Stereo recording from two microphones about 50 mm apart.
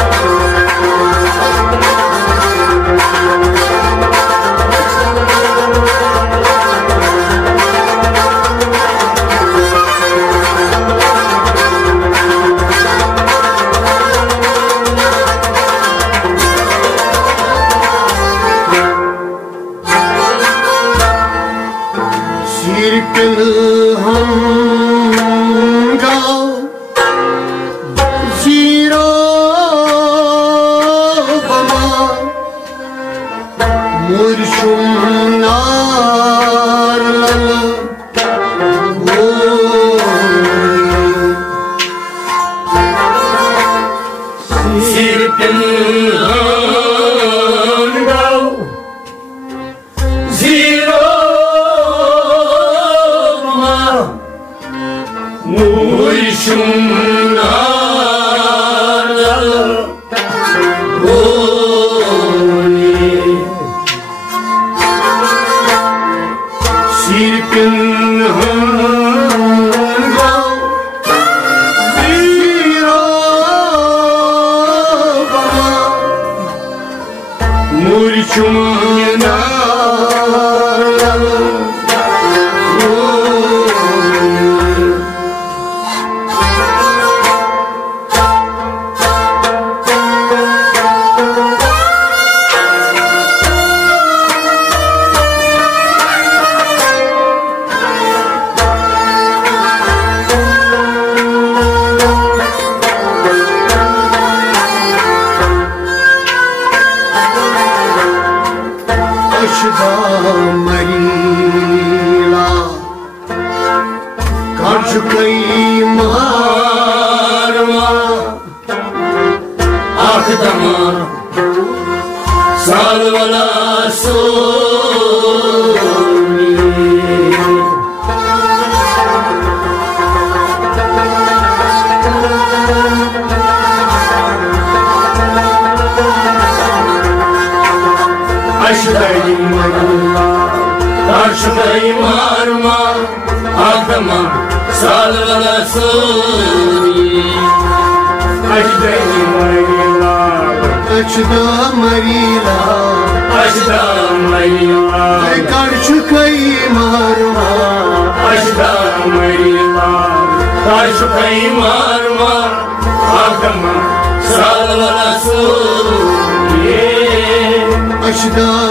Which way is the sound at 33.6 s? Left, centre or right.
Centre.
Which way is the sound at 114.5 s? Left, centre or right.
Centre.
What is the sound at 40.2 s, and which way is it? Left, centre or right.
Music, centre.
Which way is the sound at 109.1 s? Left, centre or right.
Right.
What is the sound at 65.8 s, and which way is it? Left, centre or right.
Music, right.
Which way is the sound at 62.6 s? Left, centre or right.
Right.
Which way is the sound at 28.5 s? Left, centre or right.
Centre.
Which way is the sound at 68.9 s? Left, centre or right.
Right.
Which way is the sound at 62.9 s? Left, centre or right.
Centre.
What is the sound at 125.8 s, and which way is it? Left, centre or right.
Music, centre.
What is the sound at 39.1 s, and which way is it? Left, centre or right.
Music, centre.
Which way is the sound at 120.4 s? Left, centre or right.
Centre.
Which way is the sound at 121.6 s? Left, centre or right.
Centre.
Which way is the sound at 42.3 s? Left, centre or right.
Centre.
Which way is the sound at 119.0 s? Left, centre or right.
Centre.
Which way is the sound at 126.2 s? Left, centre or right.
Centre.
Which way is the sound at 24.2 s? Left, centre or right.
Centre.